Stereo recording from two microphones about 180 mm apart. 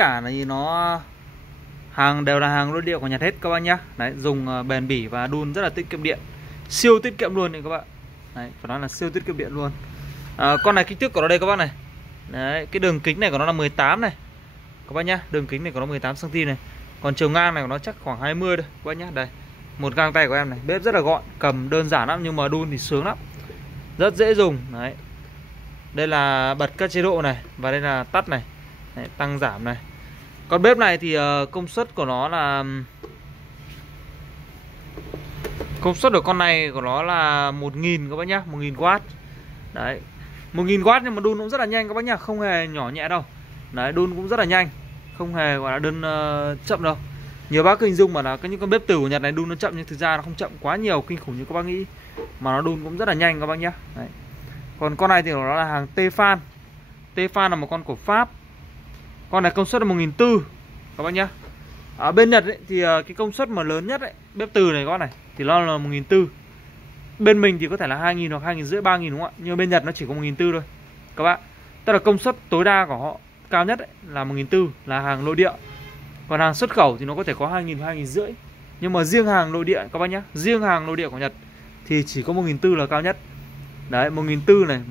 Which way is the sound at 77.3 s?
10° right (ahead or behind).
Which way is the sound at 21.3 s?
10° left (ahead or behind).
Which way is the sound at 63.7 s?
15° left (ahead or behind).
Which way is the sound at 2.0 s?
10° left (ahead or behind).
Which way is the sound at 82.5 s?
10° left (ahead or behind).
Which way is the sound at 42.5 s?
10° left (ahead or behind).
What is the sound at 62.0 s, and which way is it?
Speech, 20° left (ahead or behind).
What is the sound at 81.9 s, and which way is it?
Speech, 20° left (ahead or behind).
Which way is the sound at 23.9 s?
5° right (ahead or behind).